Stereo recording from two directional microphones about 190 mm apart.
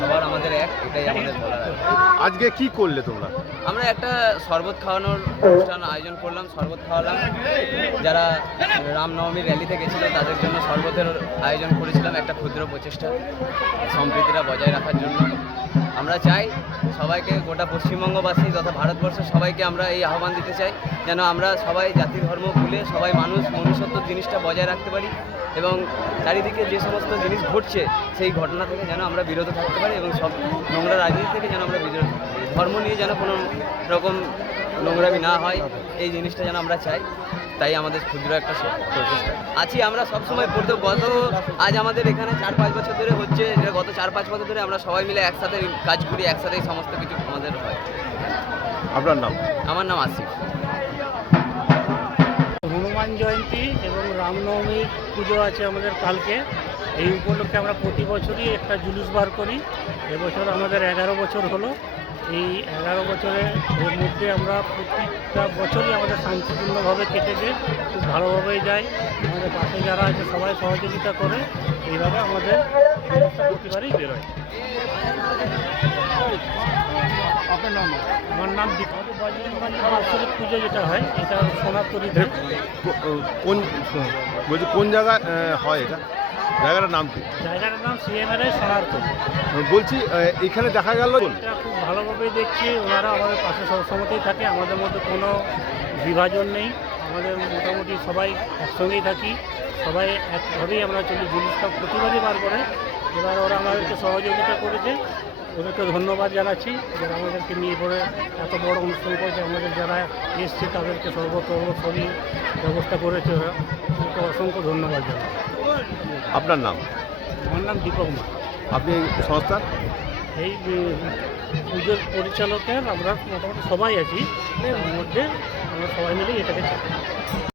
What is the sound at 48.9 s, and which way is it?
Speech, centre (ahead or behind).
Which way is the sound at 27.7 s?
50° left (ahead or behind).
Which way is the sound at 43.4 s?
5° left (ahead or behind).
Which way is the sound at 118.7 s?
Centre (ahead or behind).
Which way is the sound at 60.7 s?
10° left (ahead or behind).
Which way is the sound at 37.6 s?
Centre (ahead or behind).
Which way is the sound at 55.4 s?
10° left (ahead or behind).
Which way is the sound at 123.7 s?
15° left (ahead or behind).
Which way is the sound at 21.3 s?
5° left (ahead or behind).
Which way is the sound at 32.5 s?
10° left (ahead or behind).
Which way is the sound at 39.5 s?
Centre (ahead or behind).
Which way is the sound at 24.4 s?
5° left (ahead or behind).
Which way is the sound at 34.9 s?
5° left (ahead or behind).